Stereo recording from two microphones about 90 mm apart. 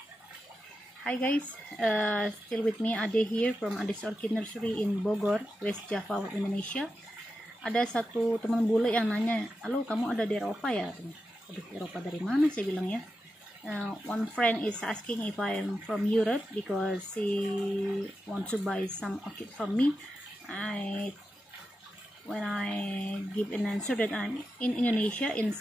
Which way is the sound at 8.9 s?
15° left (ahead or behind).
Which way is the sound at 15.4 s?
Centre (ahead or behind).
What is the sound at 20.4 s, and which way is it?
Speech, 10° left (ahead or behind).